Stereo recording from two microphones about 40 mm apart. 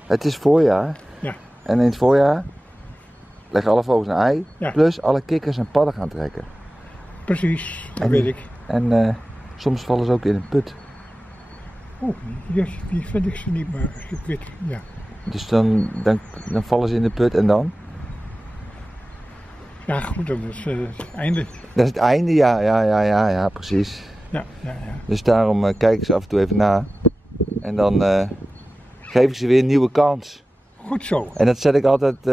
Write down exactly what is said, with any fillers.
Het is voorjaar. Ja. En in het voorjaar leggen alle vogels een ei. Ja. Plus alle kikkers en padden gaan trekken. Precies, dat en, weet ik. En uh, soms vallen ze ook in een put. Oh, hier, hier vind ik ze niet meer. Ja. Dus dan, dan, dan vallen ze in de put en dan? Ja goed, dat is uh, het einde. Dat is het einde, ja, ja, ja, ja, ja precies. Ja, ja, ja. Dus daarom uh, kijken ze af en toe even na. En dan uh, geef ik ze weer een nieuwe kans. Goed zo. En dat zet ik altijd... Uh,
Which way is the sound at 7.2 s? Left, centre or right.
Left.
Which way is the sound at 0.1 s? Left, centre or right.
Centre.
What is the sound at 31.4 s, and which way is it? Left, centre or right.
Speech, centre.